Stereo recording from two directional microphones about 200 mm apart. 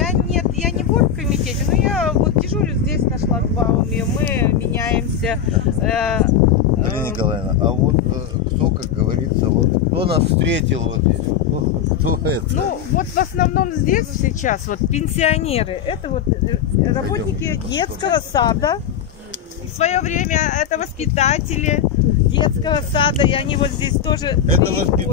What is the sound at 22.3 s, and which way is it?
Speech, 20° left (ahead or behind).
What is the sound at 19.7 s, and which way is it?
Speech, 35° left (ahead or behind).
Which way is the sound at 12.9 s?
40° left (ahead or behind).